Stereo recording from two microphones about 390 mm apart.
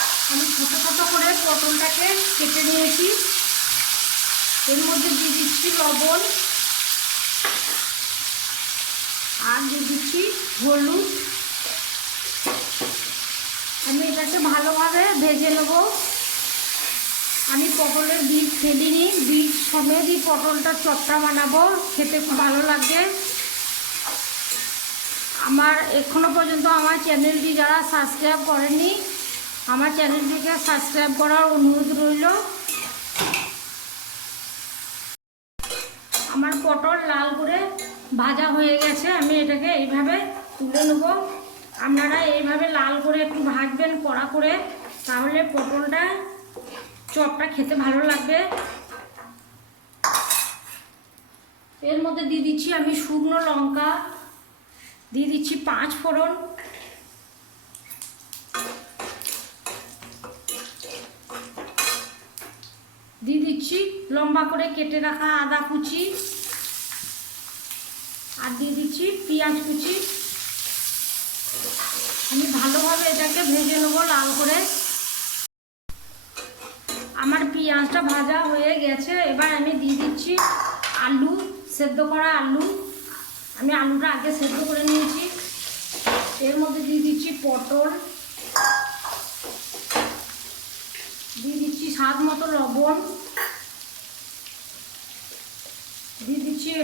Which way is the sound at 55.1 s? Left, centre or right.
Right.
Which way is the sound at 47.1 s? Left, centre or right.
Right.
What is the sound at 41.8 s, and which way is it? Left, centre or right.
A woman's voice, right.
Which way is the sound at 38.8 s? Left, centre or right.
Right.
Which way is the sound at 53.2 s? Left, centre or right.
Right.